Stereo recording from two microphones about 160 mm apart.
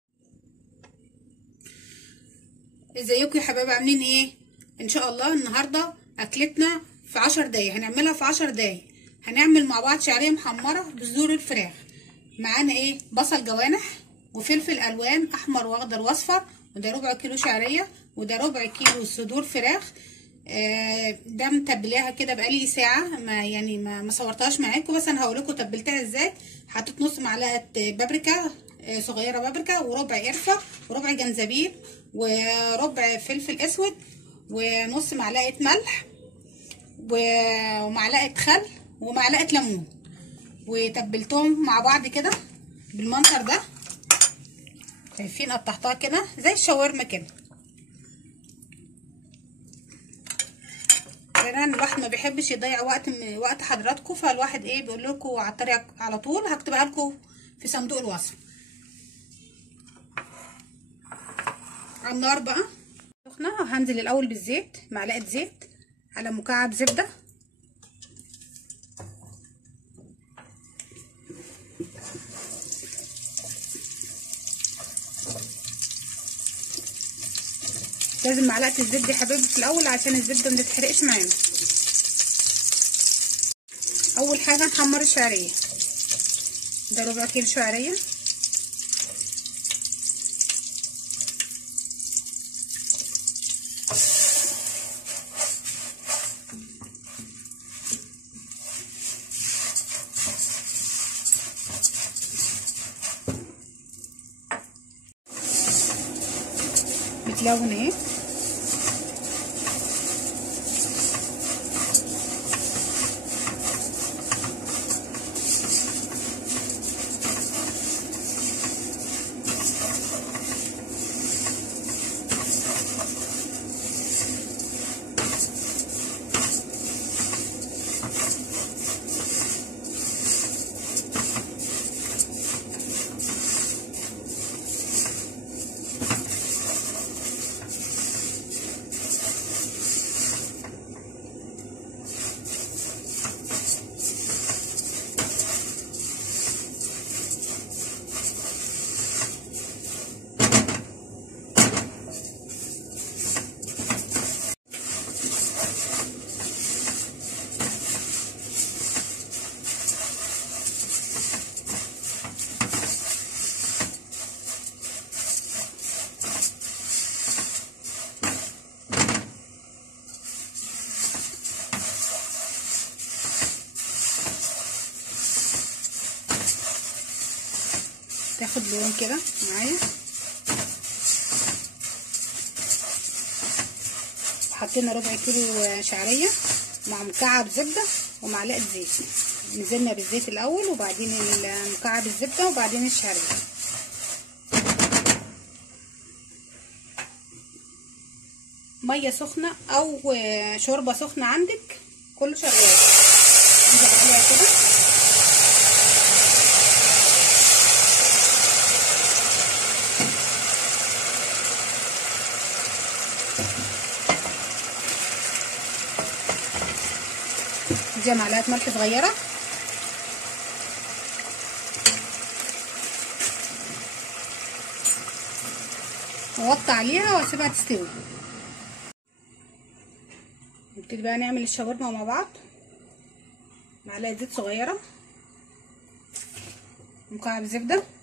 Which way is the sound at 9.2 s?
90° left.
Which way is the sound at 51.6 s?
75° left (ahead or behind).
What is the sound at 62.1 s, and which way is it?
A woman's voice, 90° left.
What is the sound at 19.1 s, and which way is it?
A woman's voice, 90° left.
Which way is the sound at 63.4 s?
10° left (ahead or behind).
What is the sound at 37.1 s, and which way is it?
A woman's voice, 90° left.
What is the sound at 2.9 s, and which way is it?
A woman's voice, 90° left.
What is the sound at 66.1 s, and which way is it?
Speech, 15° left (ahead or behind).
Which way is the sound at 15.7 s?
90° left.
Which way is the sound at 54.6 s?
90° left.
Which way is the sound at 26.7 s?
90° left.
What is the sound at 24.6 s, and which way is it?
Speech, 85° left.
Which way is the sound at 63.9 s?
25° left (ahead or behind).